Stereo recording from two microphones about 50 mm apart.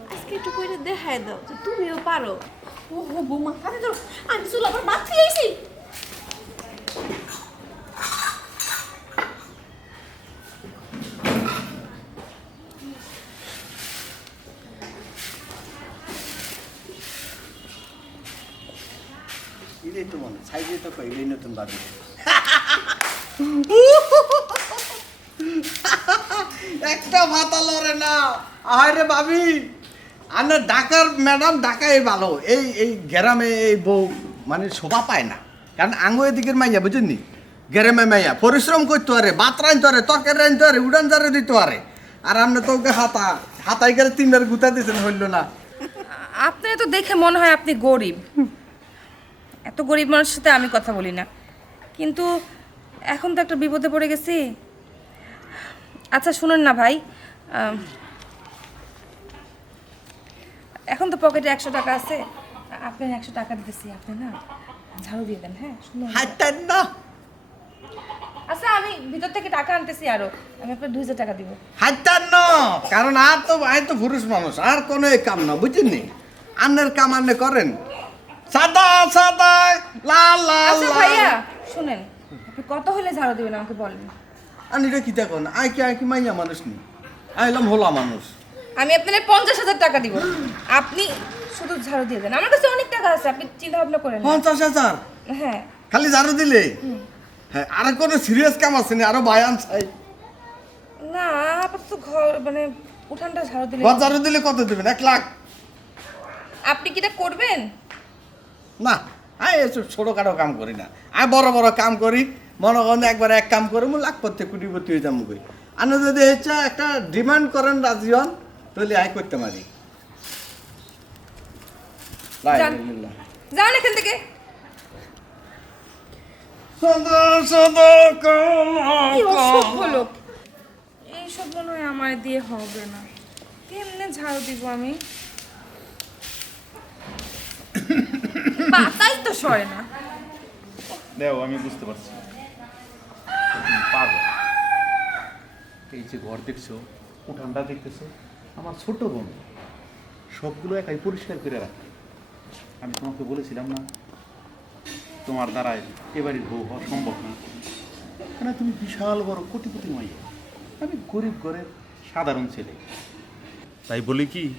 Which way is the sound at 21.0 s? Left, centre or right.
Centre.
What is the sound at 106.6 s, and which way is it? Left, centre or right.
A woman's voice, centre.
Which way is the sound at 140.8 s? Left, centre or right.
Centre.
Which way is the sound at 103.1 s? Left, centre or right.
Centre.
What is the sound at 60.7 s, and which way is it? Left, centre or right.
A woman's voice, centre.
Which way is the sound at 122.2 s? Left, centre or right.
Centre.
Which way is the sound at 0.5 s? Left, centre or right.
Centre.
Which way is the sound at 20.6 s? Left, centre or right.
Centre.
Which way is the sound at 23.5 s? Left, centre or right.
Centre.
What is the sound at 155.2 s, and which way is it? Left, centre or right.
Speech, centre.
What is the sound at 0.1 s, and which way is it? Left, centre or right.
Children playing, centre.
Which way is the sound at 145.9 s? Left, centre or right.
Centre.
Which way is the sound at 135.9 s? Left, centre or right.
Centre.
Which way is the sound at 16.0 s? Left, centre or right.
Centre.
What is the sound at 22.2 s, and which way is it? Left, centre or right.
Laughter, centre.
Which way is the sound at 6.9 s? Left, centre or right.
Right.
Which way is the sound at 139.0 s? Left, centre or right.
Centre.